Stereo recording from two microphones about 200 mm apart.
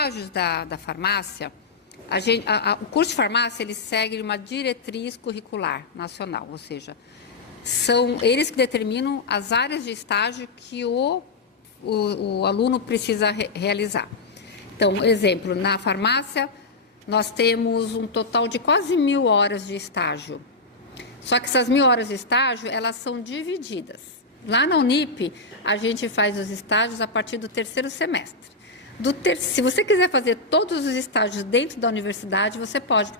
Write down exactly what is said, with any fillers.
estágios da, da farmácia, a gente, a, a, o curso de farmácia ele segue uma diretriz curricular nacional, ou seja, são eles que determinam as áreas de estágio que o, o, o aluno precisa re, realizar. Então, exemplo, na farmácia nós temos um total de quase mil horas de estágio. Só que essas mil horas de estágio, elas são divididas. Lá na Unip, a gente faz os estágios a partir do terceiro semestre. Do ter... Se você quiser fazer todos os estágios dentro da universidade, você pode.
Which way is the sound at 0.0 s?
55° left (ahead or behind).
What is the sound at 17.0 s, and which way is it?
A woman's voice, 55° left (ahead or behind).